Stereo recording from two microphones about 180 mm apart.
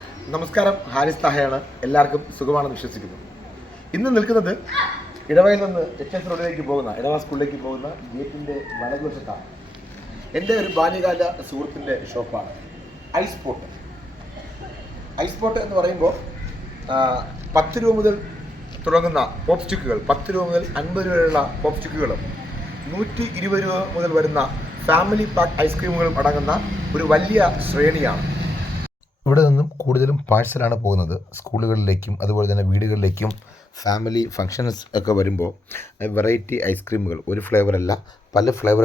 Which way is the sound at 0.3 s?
5° left (ahead or behind).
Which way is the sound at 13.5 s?
20° right (ahead or behind).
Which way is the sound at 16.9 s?
25° right (ahead or behind).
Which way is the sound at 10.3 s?
Centre (ahead or behind).